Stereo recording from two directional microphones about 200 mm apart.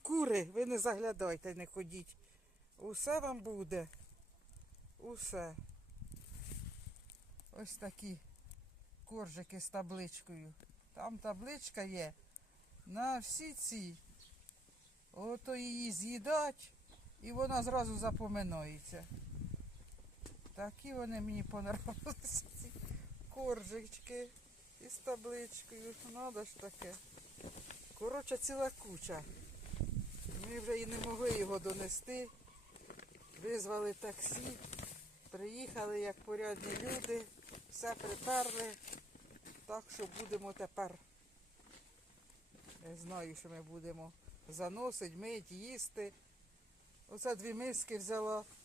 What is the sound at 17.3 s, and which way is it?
Speech, centre (ahead or behind).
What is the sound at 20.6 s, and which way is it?
Speech, 5° right (ahead or behind).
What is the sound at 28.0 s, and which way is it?
Speech, centre (ahead or behind).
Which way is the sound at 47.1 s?
10° right (ahead or behind).